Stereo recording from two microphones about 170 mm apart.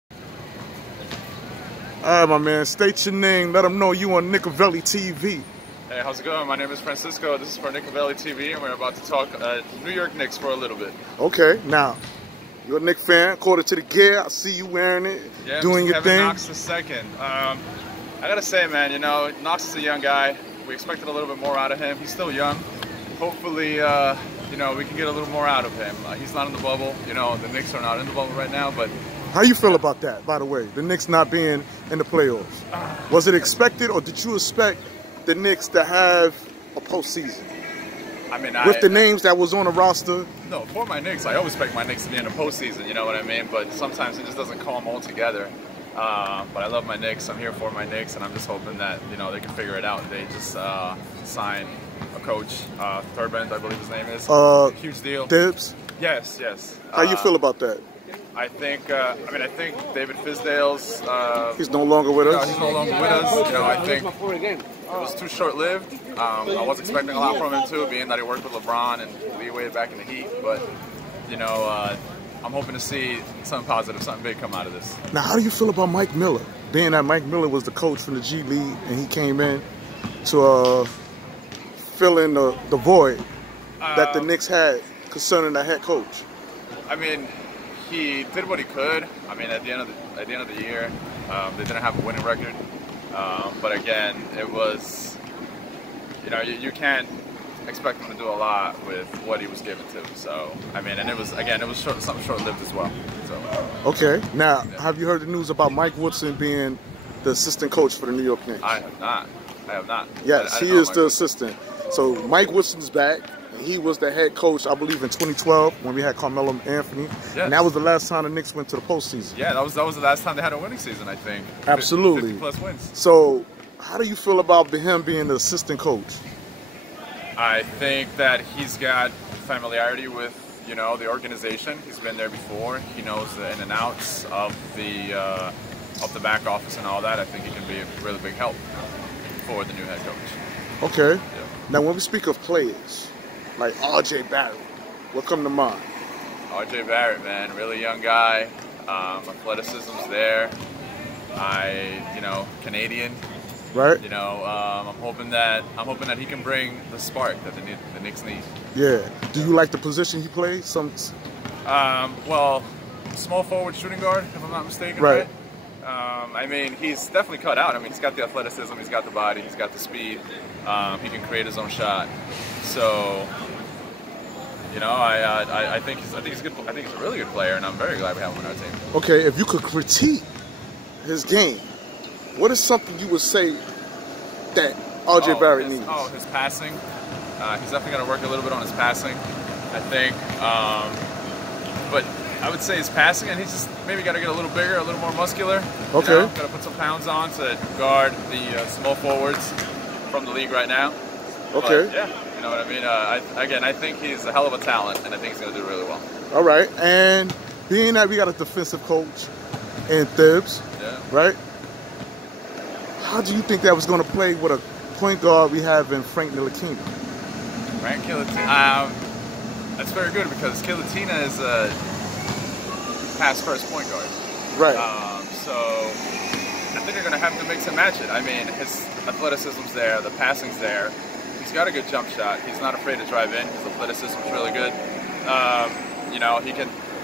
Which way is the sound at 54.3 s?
20° right (ahead or behind).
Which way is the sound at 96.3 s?
5° left (ahead or behind).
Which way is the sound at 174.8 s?
10° left (ahead or behind).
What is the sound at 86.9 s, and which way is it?
Speech, 5° left (ahead or behind).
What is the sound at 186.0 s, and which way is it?
Speech, 10° left (ahead or behind).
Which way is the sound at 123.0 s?
20° right (ahead or behind).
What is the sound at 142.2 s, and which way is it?
Speech, 25° right (ahead or behind).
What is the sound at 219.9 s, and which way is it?
Speech, 5° left (ahead or behind).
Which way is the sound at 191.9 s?
Centre (ahead or behind).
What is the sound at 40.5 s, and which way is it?
Speech, 5° left (ahead or behind).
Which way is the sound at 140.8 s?
25° right (ahead or behind).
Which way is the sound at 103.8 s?
20° right (ahead or behind).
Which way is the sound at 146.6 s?
10° left (ahead or behind).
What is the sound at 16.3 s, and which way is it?
Speech, centre (ahead or behind).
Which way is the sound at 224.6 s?
20° right (ahead or behind).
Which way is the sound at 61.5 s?
25° right (ahead or behind).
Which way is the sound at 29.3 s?
20° right (ahead or behind).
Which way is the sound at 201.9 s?
5° left (ahead or behind).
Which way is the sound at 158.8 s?
20° right (ahead or behind).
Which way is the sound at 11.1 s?
20° right (ahead or behind).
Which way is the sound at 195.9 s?
25° right (ahead or behind).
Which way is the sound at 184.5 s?
25° right (ahead or behind).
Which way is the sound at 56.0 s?
10° left (ahead or behind).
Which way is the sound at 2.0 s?
15° right (ahead or behind).